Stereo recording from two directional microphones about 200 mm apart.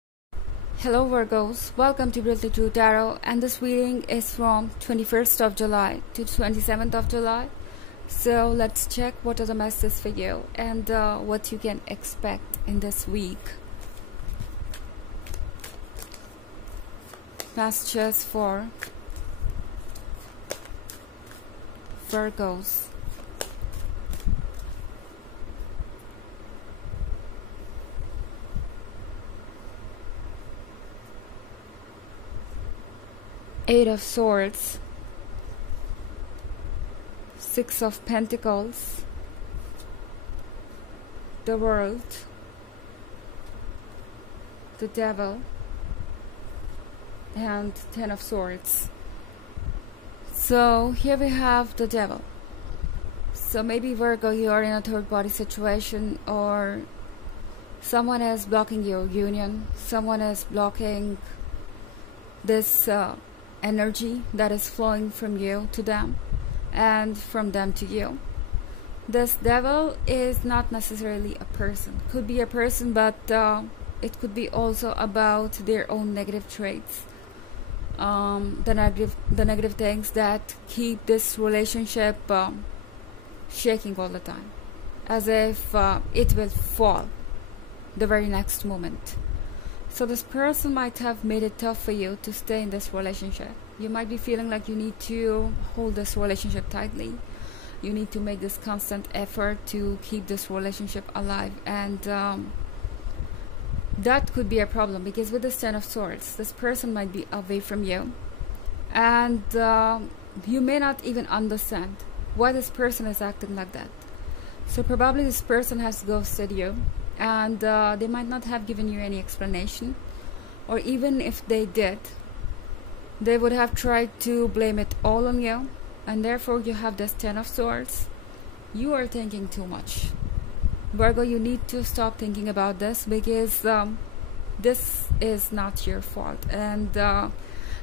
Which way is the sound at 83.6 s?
55° left (ahead or behind).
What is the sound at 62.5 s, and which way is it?
A woman's voice, 55° left (ahead or behind).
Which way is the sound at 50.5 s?
55° left (ahead or behind).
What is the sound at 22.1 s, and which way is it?
Speech, 50° left (ahead or behind).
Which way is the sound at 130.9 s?
50° left (ahead or behind).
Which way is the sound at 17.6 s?
50° left (ahead or behind).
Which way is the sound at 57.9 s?
55° left (ahead or behind).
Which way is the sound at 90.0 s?
55° left (ahead or behind).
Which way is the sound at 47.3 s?
50° left (ahead or behind).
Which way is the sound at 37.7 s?
50° left (ahead or behind).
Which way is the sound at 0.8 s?
55° left (ahead or behind).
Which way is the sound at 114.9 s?
55° left (ahead or behind).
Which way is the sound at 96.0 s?
50° left (ahead or behind).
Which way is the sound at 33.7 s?
50° left (ahead or behind).